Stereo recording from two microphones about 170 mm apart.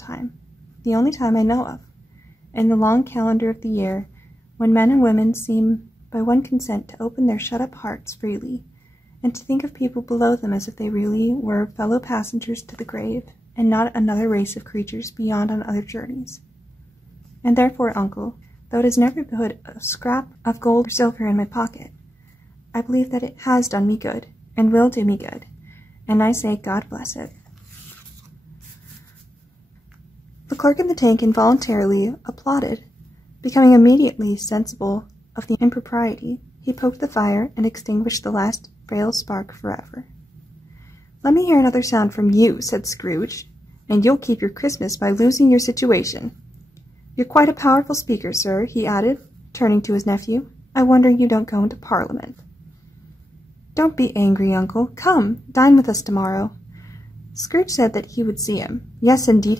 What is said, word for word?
time, the only time I know of, in the long calendar of the year, when men and women seem by one consent to open their shut-up hearts freely, and to think of people below them as if they really were fellow passengers to the grave, and not another race of creatures beyond on other journeys. And therefore, uncle, though it has never put a scrap of gold or silver in my pocket, I believe that it has done me good, and will do me good, and I say God bless it. The clerk in the tank involuntarily applauded. Becoming immediately sensible of the impropriety, he poked the fire and extinguished the last frail spark forever. "Let me hear another sound from you," said Scrooge, "and you'll keep your Christmas by losing your situation. You're quite a powerful speaker, sir," he added, turning to his nephew. "I wonder you don't go into Parliament." "Don't be angry, uncle. Come, dine with us tomorrow." Scrooge said that he would see him. Yes, indeed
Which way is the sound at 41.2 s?
20° left (ahead or behind).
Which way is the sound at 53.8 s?
15° left (ahead or behind).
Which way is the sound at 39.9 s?
20° left (ahead or behind).